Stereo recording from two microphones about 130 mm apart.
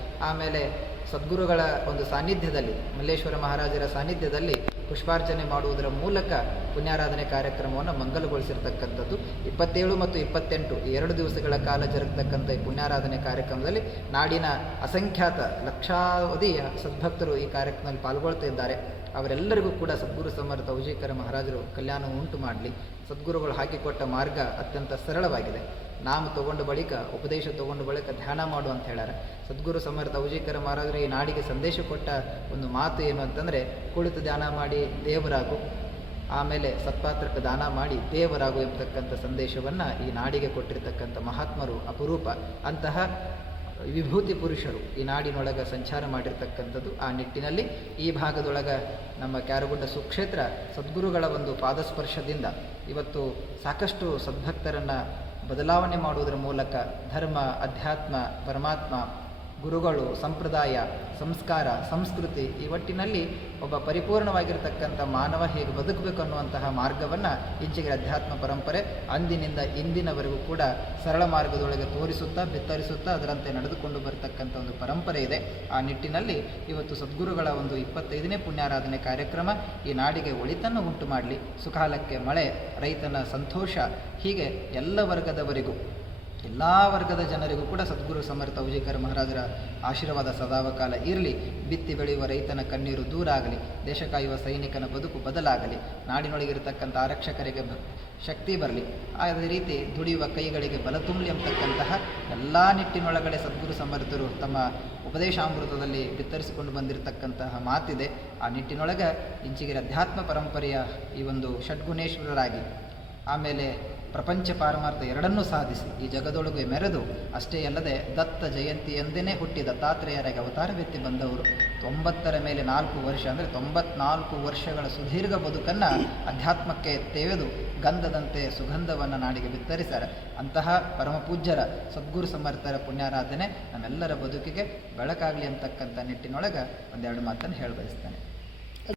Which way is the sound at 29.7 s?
5° left (ahead or behind).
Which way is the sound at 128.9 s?
Centre (ahead or behind).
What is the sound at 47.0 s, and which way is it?
A man's voice, 10° left (ahead or behind).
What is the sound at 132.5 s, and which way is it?
Speech, centre (ahead or behind).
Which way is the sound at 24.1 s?
5° left (ahead or behind).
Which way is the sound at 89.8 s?
Centre (ahead or behind).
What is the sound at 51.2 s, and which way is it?
A man's voice, 5° left (ahead or behind).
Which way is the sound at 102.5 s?
Centre (ahead or behind).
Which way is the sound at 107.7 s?
Centre (ahead or behind).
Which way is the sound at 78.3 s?
Centre (ahead or behind).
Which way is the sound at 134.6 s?
Centre (ahead or behind).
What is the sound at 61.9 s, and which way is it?
A man's voice, 10° left (ahead or behind).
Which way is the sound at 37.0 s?
10° left (ahead or behind).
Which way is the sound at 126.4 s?
Centre (ahead or behind).